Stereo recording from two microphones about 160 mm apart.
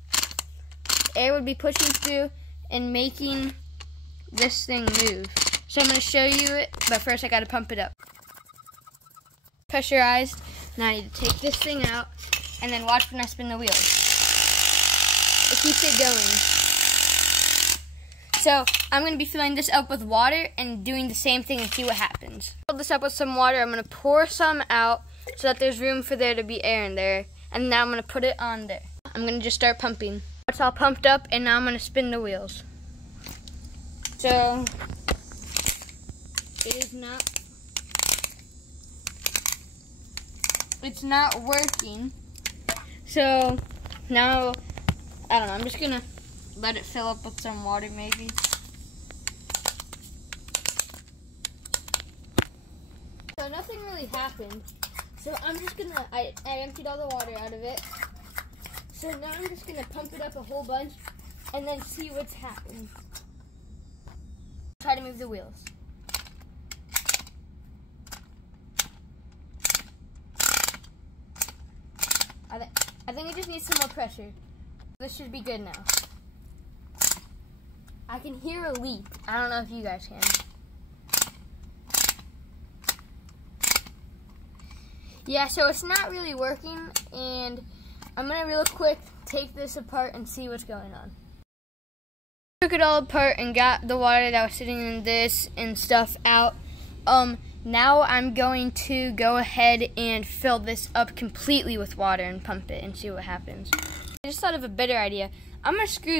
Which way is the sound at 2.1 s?
15° left (ahead or behind).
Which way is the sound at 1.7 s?
5° right (ahead or behind).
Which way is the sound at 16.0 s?
Centre (ahead or behind).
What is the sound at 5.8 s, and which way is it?
Speech, 30° left (ahead or behind).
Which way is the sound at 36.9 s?
30° left (ahead or behind).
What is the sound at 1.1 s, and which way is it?
Speech, 15° left (ahead or behind).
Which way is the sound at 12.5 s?
10° left (ahead or behind).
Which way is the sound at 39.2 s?
15° left (ahead or behind).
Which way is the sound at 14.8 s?
15° left (ahead or behind).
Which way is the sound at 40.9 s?
30° left (ahead or behind).